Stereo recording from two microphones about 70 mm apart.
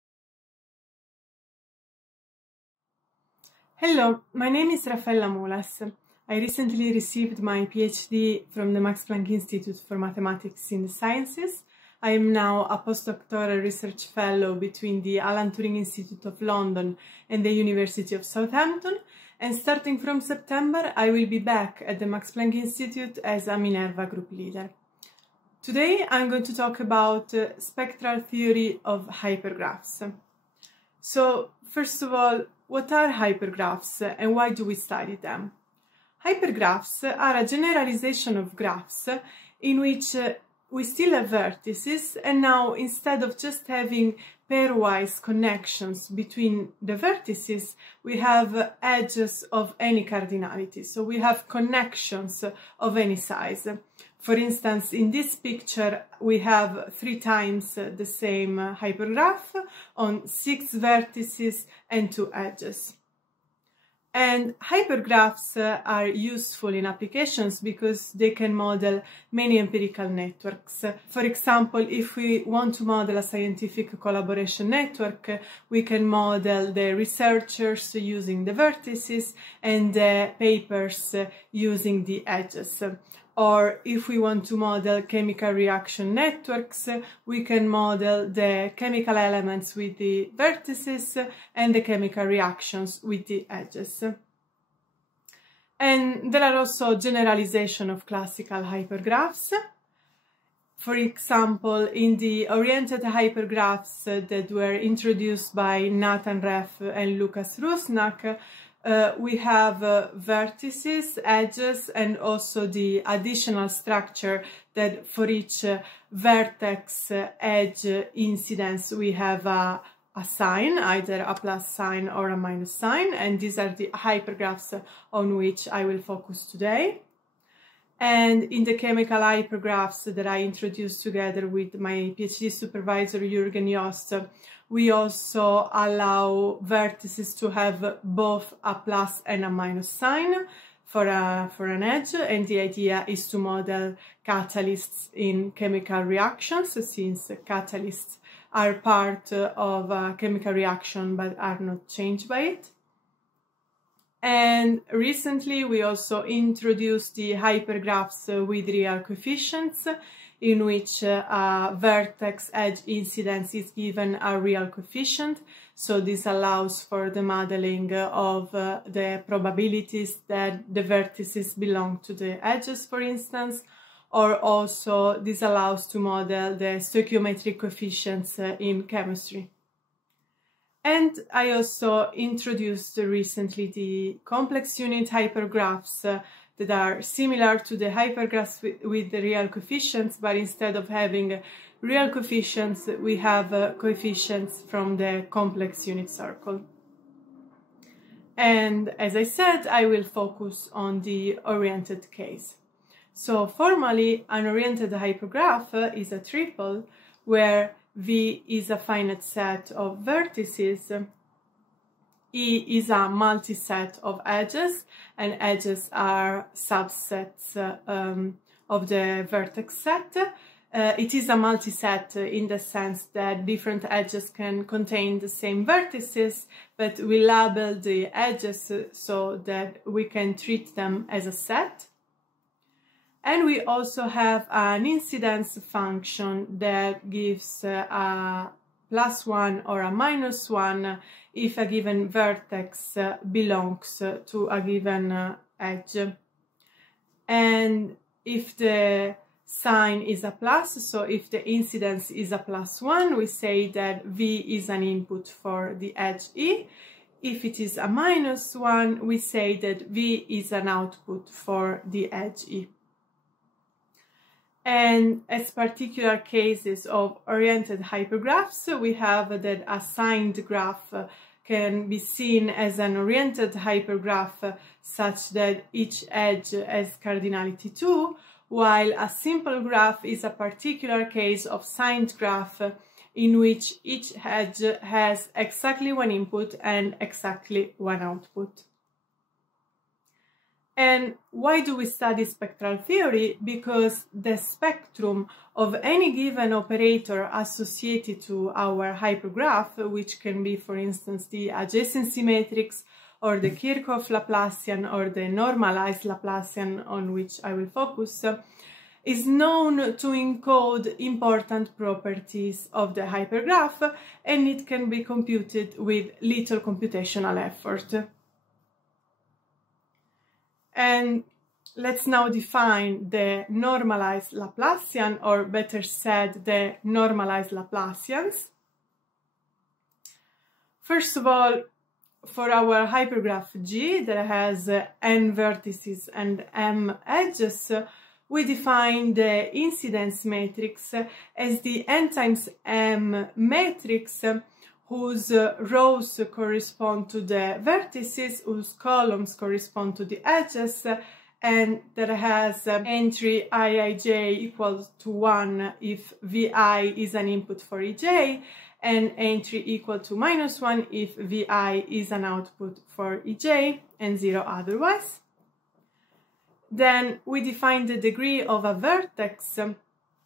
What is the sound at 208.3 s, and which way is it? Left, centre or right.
A woman's voice, right.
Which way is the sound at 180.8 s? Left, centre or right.
Right.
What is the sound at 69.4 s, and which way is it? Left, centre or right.
A woman's voice, right.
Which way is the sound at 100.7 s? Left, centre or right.
Right.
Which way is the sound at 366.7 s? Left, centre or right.
Right.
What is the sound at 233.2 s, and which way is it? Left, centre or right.
Speech, right.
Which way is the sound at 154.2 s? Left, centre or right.
Right.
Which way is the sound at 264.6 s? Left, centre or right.
Right.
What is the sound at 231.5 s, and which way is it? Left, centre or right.
Speech, right.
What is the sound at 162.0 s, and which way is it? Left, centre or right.
Speech, right.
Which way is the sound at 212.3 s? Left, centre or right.
Right.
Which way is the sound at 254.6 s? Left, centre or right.
Right.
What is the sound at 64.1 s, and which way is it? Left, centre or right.
Speech, right.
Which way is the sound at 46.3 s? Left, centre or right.
Right.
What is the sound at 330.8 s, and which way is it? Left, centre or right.
Speech, right.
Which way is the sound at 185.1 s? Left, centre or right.
Right.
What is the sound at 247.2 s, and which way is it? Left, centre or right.
Speech, right.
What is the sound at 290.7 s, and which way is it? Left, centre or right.
A woman's voice, right.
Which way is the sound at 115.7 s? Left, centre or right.
Right.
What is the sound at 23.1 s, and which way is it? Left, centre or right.
Speech, right.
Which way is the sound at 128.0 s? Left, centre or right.
Right.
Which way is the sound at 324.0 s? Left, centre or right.
Right.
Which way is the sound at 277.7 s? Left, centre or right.
Right.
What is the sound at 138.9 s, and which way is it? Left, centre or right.
A woman's voice, right.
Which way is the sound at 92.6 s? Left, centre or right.
Right.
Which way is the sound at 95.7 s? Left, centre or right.
Right.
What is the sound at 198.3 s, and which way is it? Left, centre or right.
A woman's voice, right.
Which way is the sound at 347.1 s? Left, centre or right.
Right.